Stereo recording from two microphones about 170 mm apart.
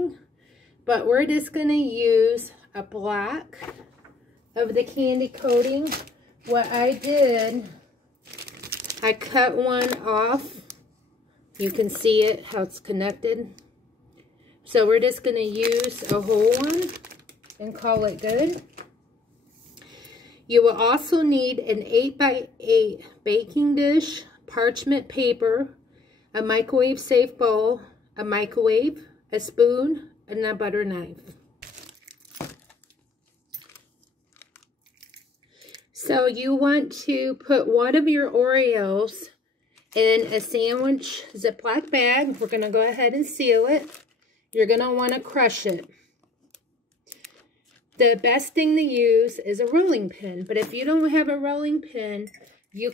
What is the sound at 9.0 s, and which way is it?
A woman's voice, 25° right (ahead or behind).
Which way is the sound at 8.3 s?
75° right (ahead or behind).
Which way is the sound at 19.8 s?
25° right (ahead or behind).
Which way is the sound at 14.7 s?
35° right (ahead or behind).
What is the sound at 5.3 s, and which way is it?
Speech, 65° right (ahead or behind).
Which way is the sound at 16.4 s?
60° right (ahead or behind).